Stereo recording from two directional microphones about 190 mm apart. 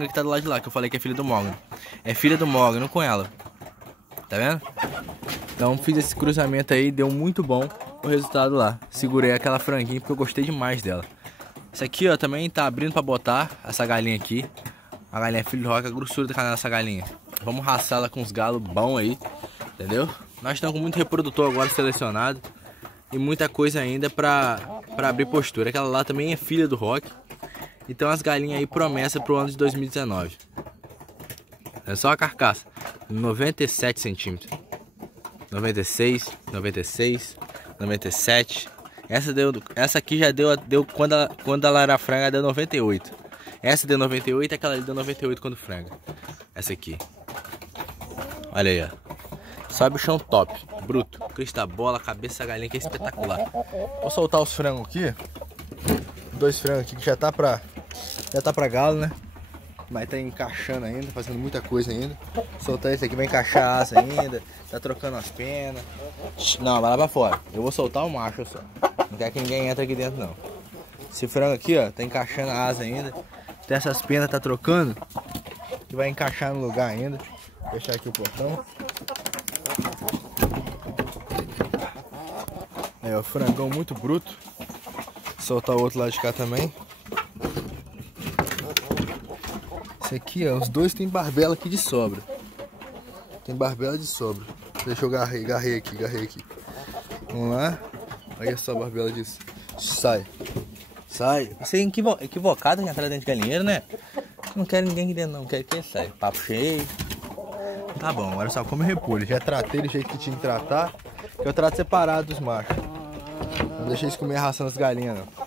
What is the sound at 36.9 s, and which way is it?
Speech, 20° left (ahead or behind).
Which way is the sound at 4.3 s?
Centre (ahead or behind).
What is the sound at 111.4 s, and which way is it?
Speech, centre (ahead or behind).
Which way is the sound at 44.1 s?
Centre (ahead or behind).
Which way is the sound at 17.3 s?
10° right (ahead or behind).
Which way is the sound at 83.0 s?
15° right (ahead or behind).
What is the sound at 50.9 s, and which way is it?
Speech, centre (ahead or behind).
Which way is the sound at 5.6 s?
20° right (ahead or behind).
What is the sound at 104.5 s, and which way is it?
Speech, 20° left (ahead or behind).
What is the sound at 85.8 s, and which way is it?
Speech, centre (ahead or behind).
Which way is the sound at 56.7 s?
5° left (ahead or behind).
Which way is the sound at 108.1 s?
Centre (ahead or behind).